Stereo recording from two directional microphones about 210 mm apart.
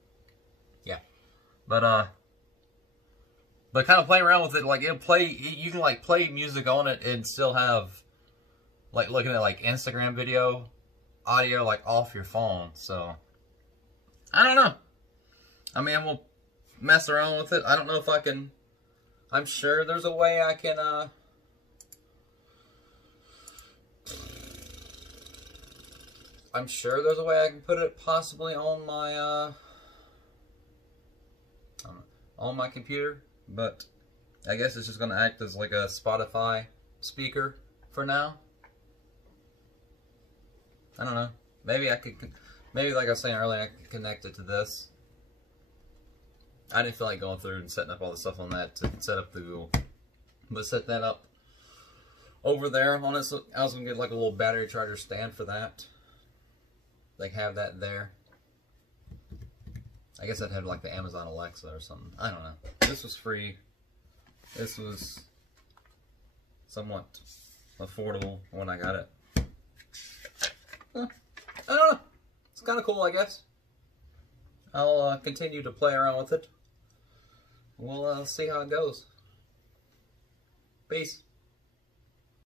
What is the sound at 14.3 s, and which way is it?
A man's voice, 10° right (ahead or behind).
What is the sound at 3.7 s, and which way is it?
A man's voice, 10° right (ahead or behind).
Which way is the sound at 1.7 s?
10° right (ahead or behind).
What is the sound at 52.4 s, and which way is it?
Speech, 20° right (ahead or behind).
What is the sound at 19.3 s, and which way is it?
Speech, 20° right (ahead or behind).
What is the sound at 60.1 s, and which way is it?
Speech, 20° right (ahead or behind).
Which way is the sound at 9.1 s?
15° right (ahead or behind).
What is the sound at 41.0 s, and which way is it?
Speech, 15° right (ahead or behind).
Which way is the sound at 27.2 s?
20° right (ahead or behind).